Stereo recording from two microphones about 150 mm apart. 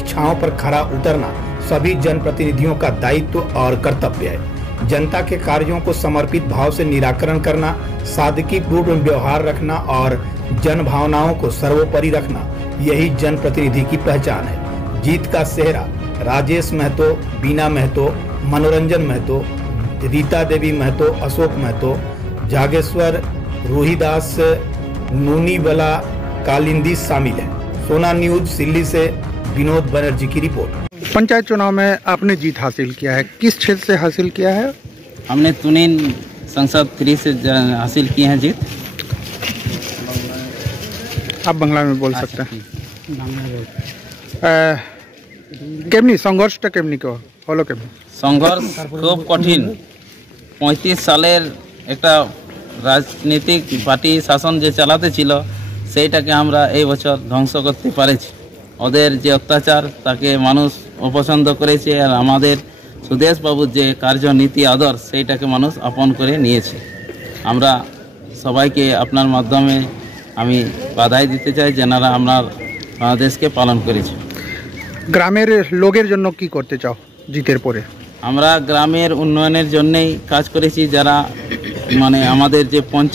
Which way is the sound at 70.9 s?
10° right (ahead or behind).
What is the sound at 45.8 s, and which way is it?
Speech, 10° right (ahead or behind).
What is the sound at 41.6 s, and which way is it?
Speech, 5° right (ahead or behind).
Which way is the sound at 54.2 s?
10° right (ahead or behind).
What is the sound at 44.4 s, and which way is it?
Speech, 5° right (ahead or behind).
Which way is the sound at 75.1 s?
5° right (ahead or behind).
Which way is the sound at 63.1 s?
10° right (ahead or behind).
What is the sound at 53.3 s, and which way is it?
Speech, 50° right (ahead or behind).